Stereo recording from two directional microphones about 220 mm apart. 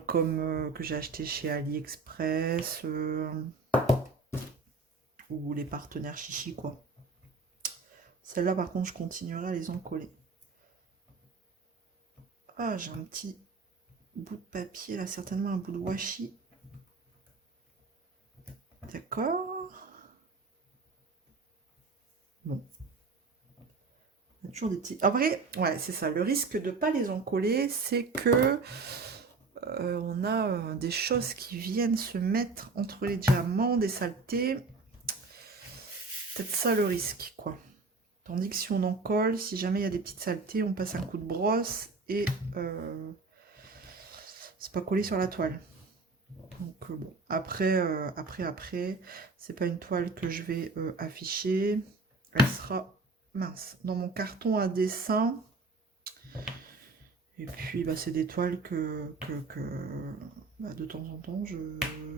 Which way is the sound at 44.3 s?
40° right (ahead or behind).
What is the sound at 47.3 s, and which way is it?
Speech, 40° right (ahead or behind).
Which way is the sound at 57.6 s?
40° right (ahead or behind).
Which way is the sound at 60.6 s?
40° right (ahead or behind).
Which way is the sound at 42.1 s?
40° right (ahead or behind).